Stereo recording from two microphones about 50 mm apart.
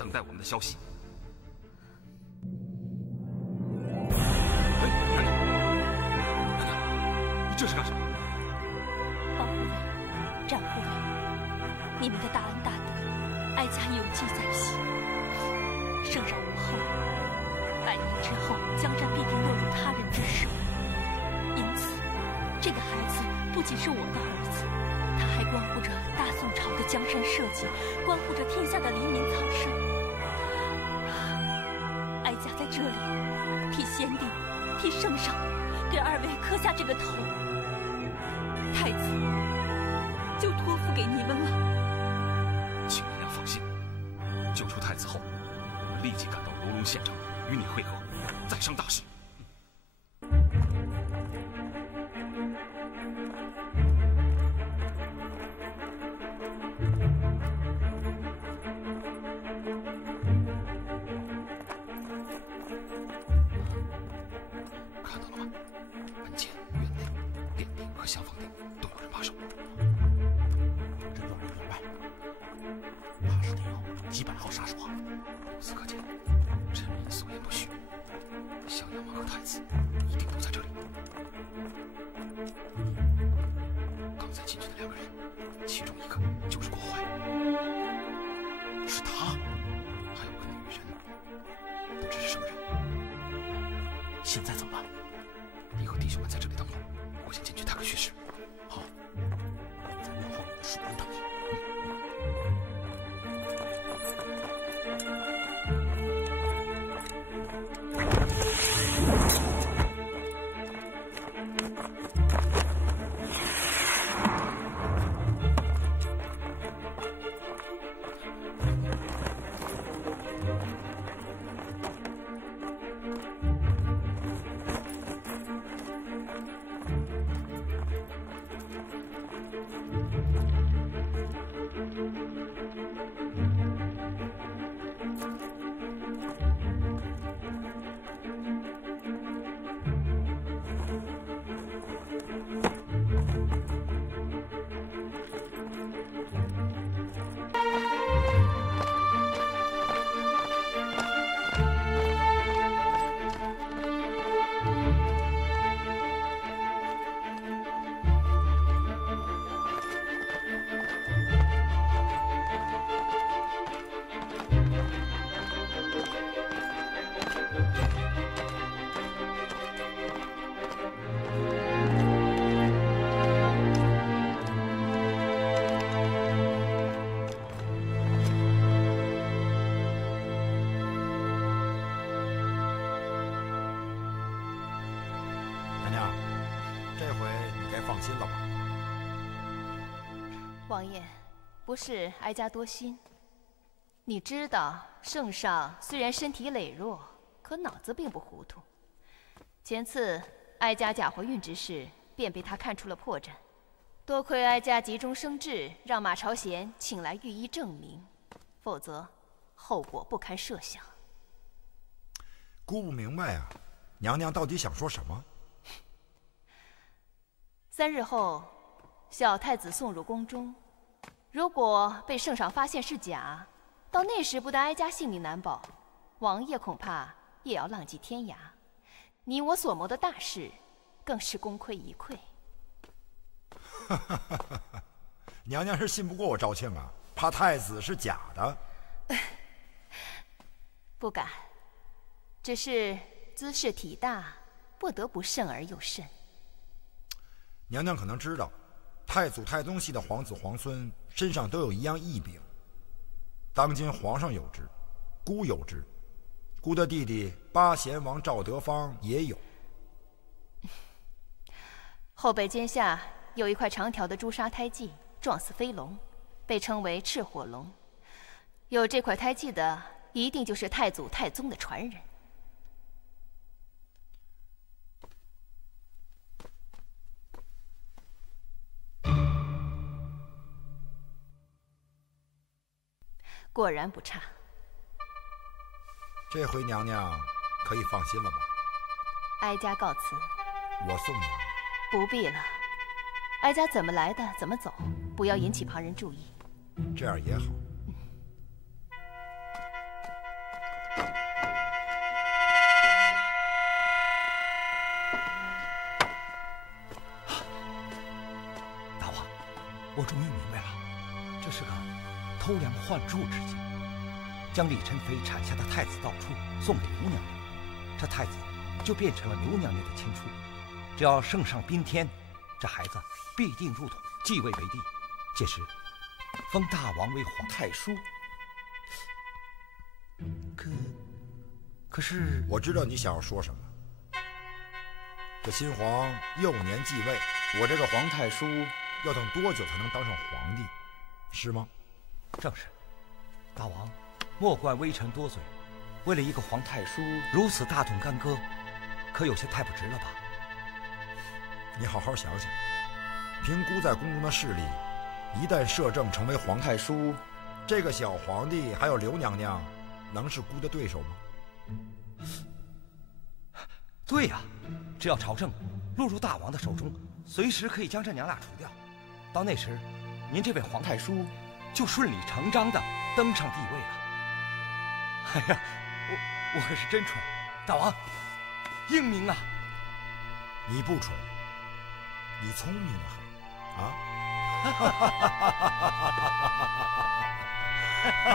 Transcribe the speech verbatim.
等待我们的消息。哎，楠楠，楠楠，你这是干什么？保护人，战护人，你们的大恩大德，哀家永记在心。圣上无后，百年之后，江山必定落入他人之手。因此，这个孩子不仅是我的儿子，他还关乎着大宋朝的江山社稷，关乎着天下的黎民苍生。哀家在这里替先帝、替圣上给二位磕下这个头。太子就托付给你们了。请娘娘放心，救出太子后，我们立即赶到卢龙县城与你会合，再商大事。 现在怎么办？你和弟兄们在这里等我，我先进去探个虚实。好，在庙后面的树林等你。王爷，不是哀家多心。你知道，圣上虽然身体羸弱，可脑子并不糊涂。 前次哀家假怀孕之事，便被他看出了破绽。多亏哀家急中生智，让马朝贤请来御医证明，否则后果不堪设想。姑不明白啊，娘娘到底想说什么？三日后，小太子送入宫中，如果被圣上发现是假，到那时不但哀家性命难保，王爷恐怕也要浪迹天涯。你我所谋的大事，更是功亏一篑。娘娘是信不过我昭庆啊，怕太子是假的。不敢，只是姿势体大，不得不慎而又慎。娘娘可能知道，太祖太宗系的皇子皇孙身上都有一样异病，当今皇上有之，姑有之，姑的弟弟八贤王赵德芳也有。后背肩下有一块长条的朱砂胎记，状似飞龙，被称为赤火龙。有这块胎记的，一定就是太祖太宗的传人。果然不差。这回娘娘可以放心了吧？哀家告辞。我送娘。不必了，哀家怎么来的怎么走，不要引起旁人注意。这样也好。大王，我终于明白了，这是个偷梁换柱之计，将李宸妃产下的太子道处送给刘娘娘，这太子就变成了刘娘娘的亲处。只要圣上宾天，这孩子必定入土继位为帝，届时封大王为皇太叔。可可是我知道你想要说什么。这新皇幼年继位，我这个皇太叔要等多久才能当上皇帝，是吗？正是。大王莫怪微臣多嘴，为了一个皇太叔如此大动干戈，可有些太不值了吧？你好好想想，凭姑在宫中的势力，一旦摄政成为皇太叔，这个小皇帝还有刘娘娘，能是姑的对手吗？对呀、啊，只要朝政落入大王的手中，随时可以将这娘俩除掉。到那时，您这位皇太叔就顺理成章地登上帝位了。哎呀，我我可是真蠢，大王英明啊！你不蠢。你聪明得很，啊！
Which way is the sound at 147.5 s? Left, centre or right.
Centre.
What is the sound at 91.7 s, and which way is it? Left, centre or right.
Music, right.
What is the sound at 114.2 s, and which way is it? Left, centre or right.
Music, right.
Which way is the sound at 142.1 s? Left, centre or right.
Right.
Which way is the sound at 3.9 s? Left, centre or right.
Right.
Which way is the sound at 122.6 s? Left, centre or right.
Right.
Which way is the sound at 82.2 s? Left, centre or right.
Right.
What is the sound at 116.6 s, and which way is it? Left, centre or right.
Music, right.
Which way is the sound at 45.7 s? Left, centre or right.
Right.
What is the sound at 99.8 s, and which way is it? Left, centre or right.
Music, right.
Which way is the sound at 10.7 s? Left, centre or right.
Right.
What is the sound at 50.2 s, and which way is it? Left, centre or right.
Music, right.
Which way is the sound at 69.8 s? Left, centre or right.
Right.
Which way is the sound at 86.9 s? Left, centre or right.
Right.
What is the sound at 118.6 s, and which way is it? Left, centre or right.
Music, right.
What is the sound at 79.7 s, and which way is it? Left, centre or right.
Music, right.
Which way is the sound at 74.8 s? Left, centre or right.
Right.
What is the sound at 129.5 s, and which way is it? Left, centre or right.
Music, right.